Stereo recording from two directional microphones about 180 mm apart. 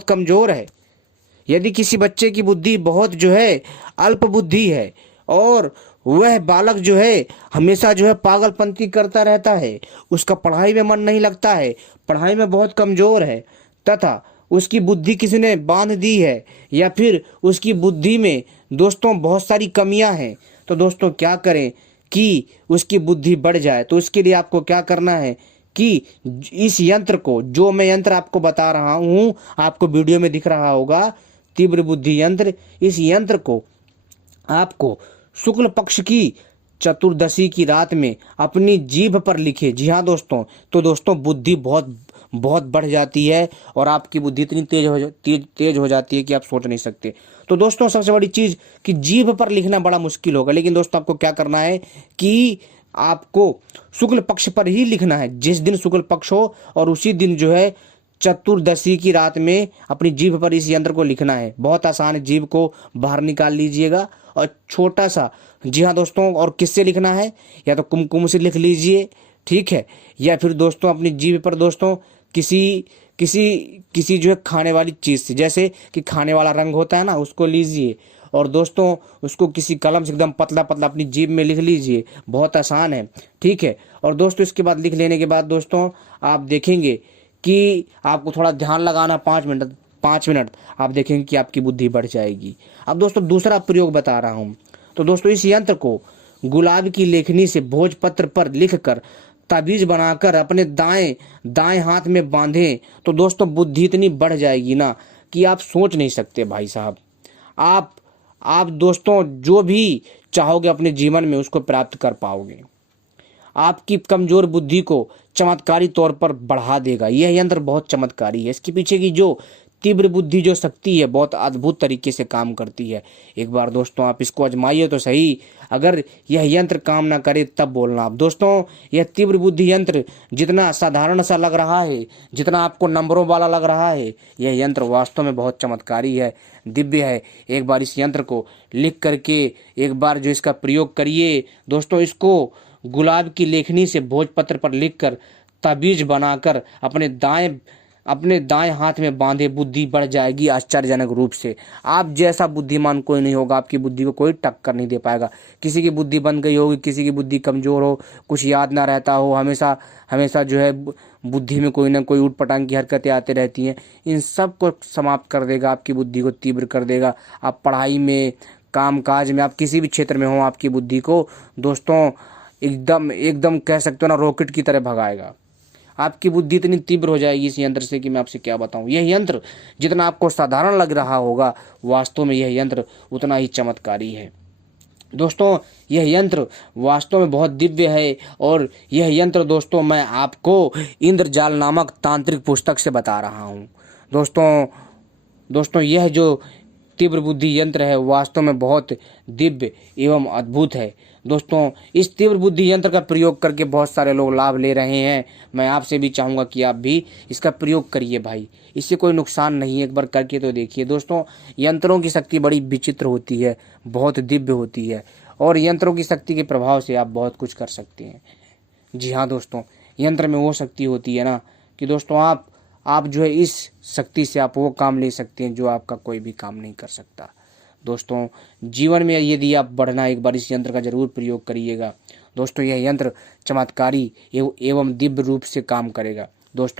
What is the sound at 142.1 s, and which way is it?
A man's voice, 25° right (ahead or behind).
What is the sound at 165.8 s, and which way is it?
Speech, 20° right (ahead or behind).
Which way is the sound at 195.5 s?
25° right (ahead or behind).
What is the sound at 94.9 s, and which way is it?
Speech, 50° right (ahead or behind).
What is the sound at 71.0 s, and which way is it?
Speech, 45° right (ahead or behind).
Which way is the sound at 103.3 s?
25° right (ahead or behind).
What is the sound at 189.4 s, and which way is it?
A man's voice, 25° right (ahead or behind).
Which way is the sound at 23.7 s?
50° right (ahead or behind).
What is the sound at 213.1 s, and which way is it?
Speech, 20° right (ahead or behind).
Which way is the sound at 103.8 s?
40° right (ahead or behind).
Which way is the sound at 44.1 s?
20° right (ahead or behind).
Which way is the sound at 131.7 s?
30° right (ahead or behind).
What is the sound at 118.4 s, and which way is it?
Speech, 45° right (ahead or behind).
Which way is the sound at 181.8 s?
30° right (ahead or behind).